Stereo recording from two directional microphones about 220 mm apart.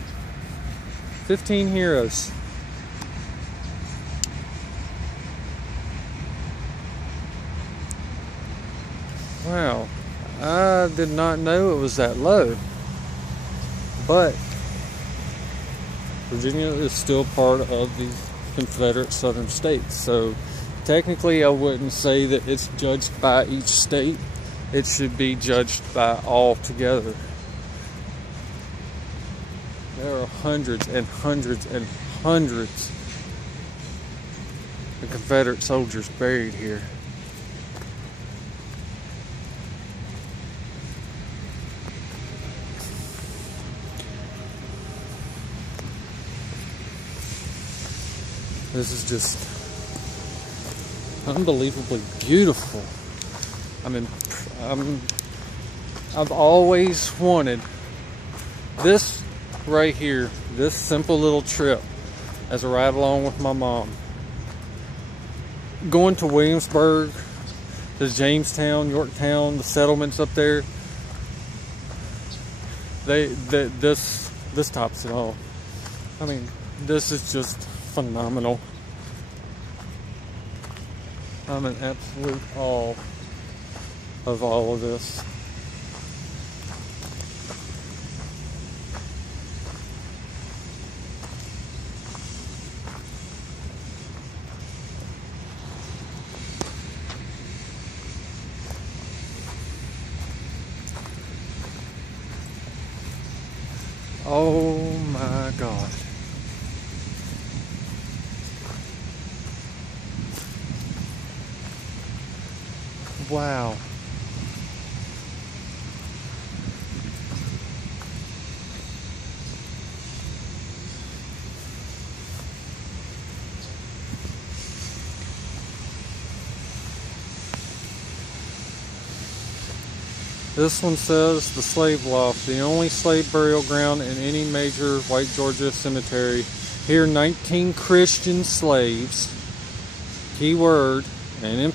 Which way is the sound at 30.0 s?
20° left (ahead or behind).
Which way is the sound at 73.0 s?
5° left (ahead or behind).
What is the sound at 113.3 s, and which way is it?
Speech, 5° left (ahead or behind).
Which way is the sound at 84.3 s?
10° left (ahead or behind).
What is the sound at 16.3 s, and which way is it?
Speech, 15° left (ahead or behind).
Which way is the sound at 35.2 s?
5° left (ahead or behind).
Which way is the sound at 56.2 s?
15° left (ahead or behind).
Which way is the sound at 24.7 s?
15° left (ahead or behind).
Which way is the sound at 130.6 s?
5° left (ahead or behind).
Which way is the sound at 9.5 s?
5° left (ahead or behind).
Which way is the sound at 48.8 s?
20° left (ahead or behind).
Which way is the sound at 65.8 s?
5° left (ahead or behind).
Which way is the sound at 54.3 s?
10° left (ahead or behind).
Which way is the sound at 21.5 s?
20° left (ahead or behind).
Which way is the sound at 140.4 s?
15° left (ahead or behind).